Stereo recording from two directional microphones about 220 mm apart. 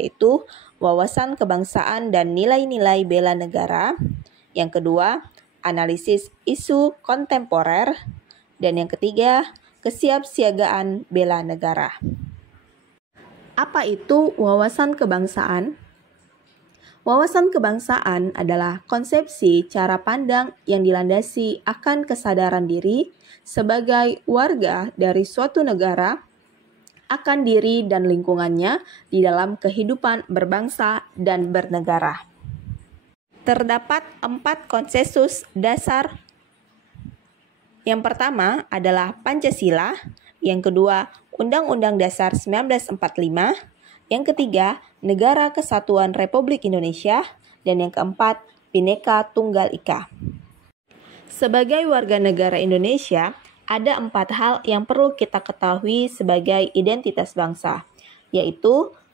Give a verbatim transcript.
yaitu wawasan kebangsaan dan nilai-nilai bela negara. Yang kedua, analisis isu kontemporer. Dan yang ketiga, kesiapsiagaan bela negara. Apa itu wawasan kebangsaan? Wawasan kebangsaan adalah konsepsi cara pandang yang dilandasi akan kesadaran diri sebagai warga dari suatu negara akan diri dan lingkungannya di dalam kehidupan berbangsa dan bernegara. Terdapat empat konsensus dasar. Yang pertama adalah Pancasila, yang kedua Undang-Undang Dasar seribu sembilan ratus empat puluh lima, yang ketiga Negara Kesatuan Republik Indonesia, dan yang keempat Bhinneka Tunggal Ika. Sebagai warga negara Indonesia, ada empat hal yang perlu kita ketahui sebagai identitas bangsa, yaitu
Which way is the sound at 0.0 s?
25° right (ahead or behind).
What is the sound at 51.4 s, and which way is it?
Speech, 35° right (ahead or behind).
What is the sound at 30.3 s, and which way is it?
A woman's voice, 35° right (ahead or behind).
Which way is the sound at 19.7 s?
20° right (ahead or behind).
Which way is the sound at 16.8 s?
15° right (ahead or behind).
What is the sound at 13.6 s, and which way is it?
Speech, 25° right (ahead or behind).